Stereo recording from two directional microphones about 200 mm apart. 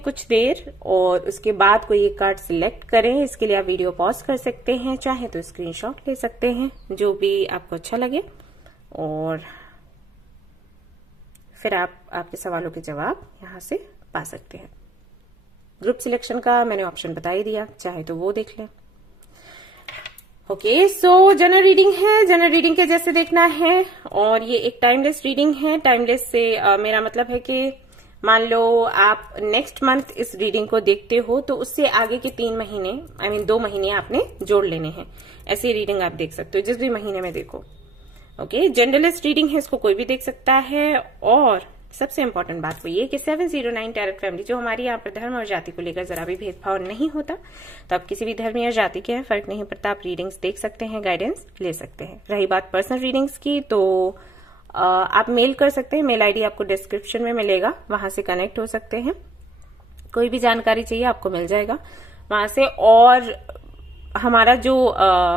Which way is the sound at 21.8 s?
20° right (ahead or behind).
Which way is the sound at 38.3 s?
25° right (ahead or behind).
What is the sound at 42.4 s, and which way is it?
Speech, 15° right (ahead or behind).